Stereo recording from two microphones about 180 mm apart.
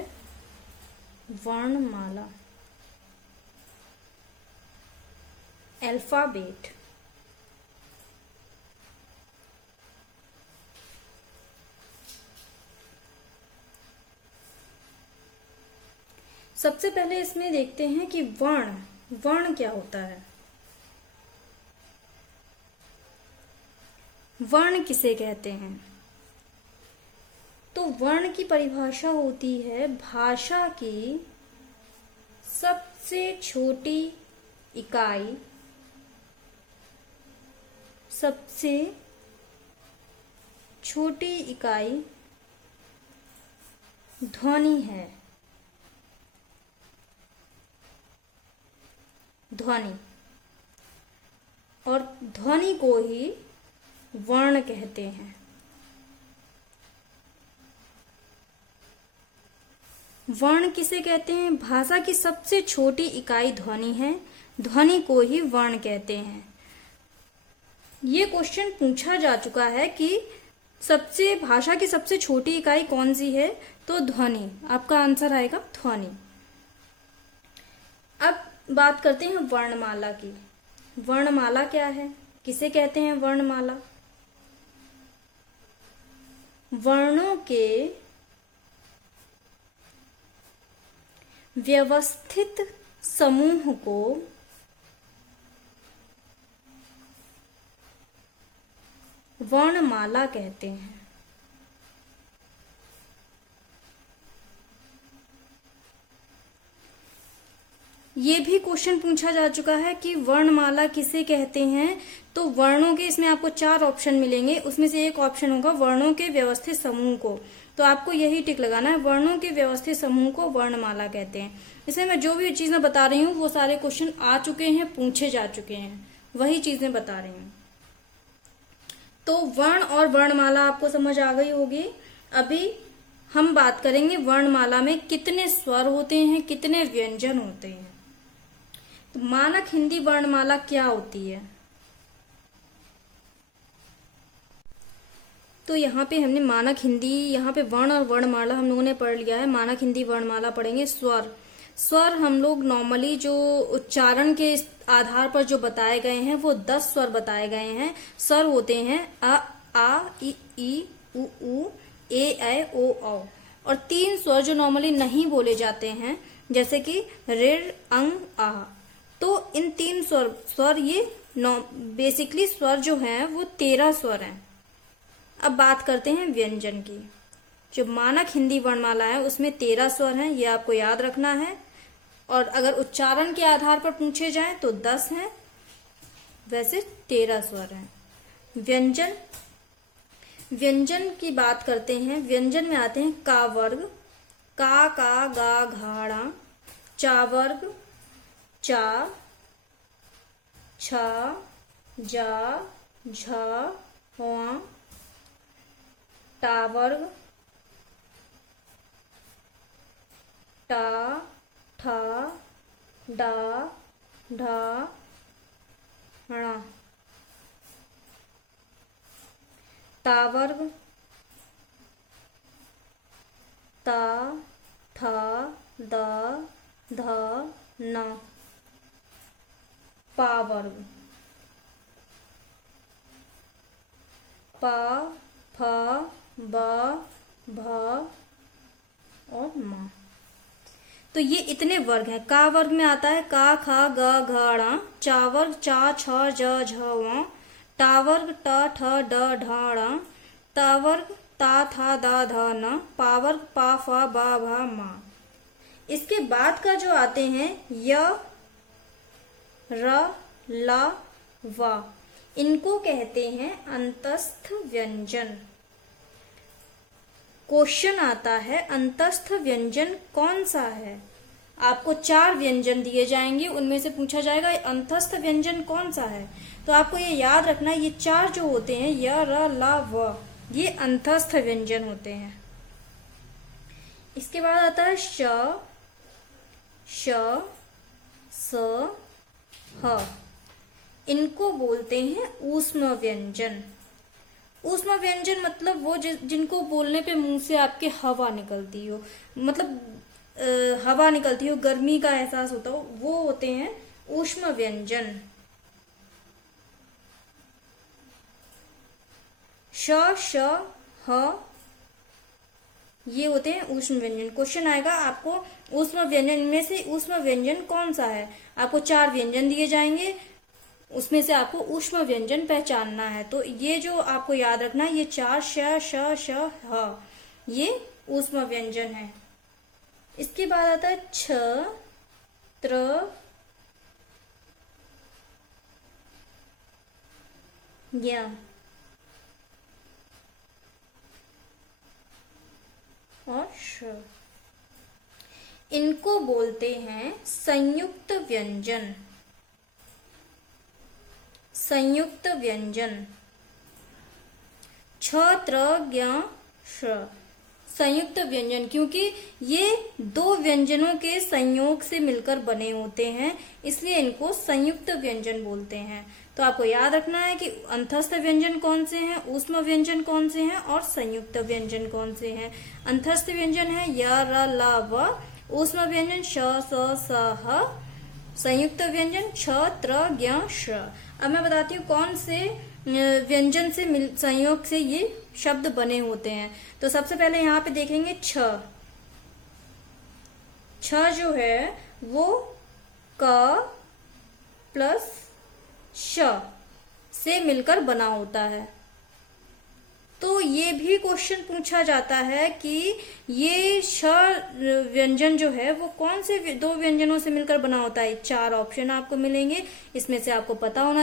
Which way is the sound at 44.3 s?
65° left (ahead or behind).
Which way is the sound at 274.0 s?
35° left (ahead or behind).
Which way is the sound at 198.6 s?
60° left (ahead or behind).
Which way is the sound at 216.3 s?
65° left (ahead or behind).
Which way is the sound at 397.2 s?
55° left (ahead or behind).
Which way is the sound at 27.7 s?
65° left (ahead or behind).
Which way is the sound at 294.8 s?
60° left (ahead or behind).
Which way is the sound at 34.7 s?
65° left (ahead or behind).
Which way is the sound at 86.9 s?
70° left (ahead or behind).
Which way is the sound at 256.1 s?
60° left (ahead or behind).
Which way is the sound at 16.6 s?
55° left (ahead or behind).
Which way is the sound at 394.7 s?
60° left (ahead or behind).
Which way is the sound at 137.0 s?
50° left (ahead or behind).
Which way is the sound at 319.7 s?
45° left (ahead or behind).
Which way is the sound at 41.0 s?
65° left (ahead or behind).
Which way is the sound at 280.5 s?
50° left (ahead or behind).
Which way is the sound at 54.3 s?
65° left (ahead or behind).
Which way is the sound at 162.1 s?
50° left (ahead or behind).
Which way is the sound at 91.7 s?
65° left (ahead or behind).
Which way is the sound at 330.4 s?
60° left (ahead or behind).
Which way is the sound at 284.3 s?
60° left (ahead or behind).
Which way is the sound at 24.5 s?
60° left (ahead or behind).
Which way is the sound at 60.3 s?
65° left (ahead or behind).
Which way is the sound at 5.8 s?
65° left (ahead or behind).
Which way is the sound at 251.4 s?
45° left (ahead or behind).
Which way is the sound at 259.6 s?
60° left (ahead or behind).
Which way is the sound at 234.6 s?
65° left (ahead or behind).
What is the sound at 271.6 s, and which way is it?
A woman's voice, 40° left (ahead or behind).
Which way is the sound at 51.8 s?
65° left (ahead or behind).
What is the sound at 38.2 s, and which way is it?
Speech, 65° left (ahead or behind).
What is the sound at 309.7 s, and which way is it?
Speech, 60° left (ahead or behind).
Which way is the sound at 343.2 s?
60° left (ahead or behind).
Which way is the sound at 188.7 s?
50° left (ahead or behind).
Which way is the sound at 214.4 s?
60° left (ahead or behind).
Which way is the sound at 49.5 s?
65° left (ahead or behind).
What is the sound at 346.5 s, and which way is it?
A woman's voice, 60° left (ahead or behind).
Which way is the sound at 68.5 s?
65° left (ahead or behind).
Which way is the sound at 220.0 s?
60° left (ahead or behind).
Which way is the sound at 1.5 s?
65° left (ahead or behind).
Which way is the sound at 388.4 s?
55° left (ahead or behind).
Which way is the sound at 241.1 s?
50° left (ahead or behind).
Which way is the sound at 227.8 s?
65° left (ahead or behind).